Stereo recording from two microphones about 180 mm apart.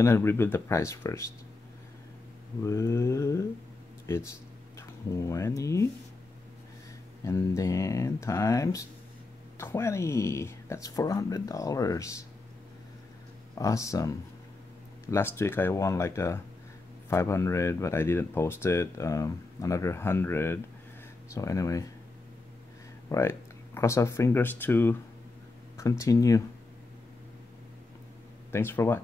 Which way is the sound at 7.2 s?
15° left (ahead or behind).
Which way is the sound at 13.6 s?
15° left (ahead or behind).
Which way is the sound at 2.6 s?
15° left (ahead or behind).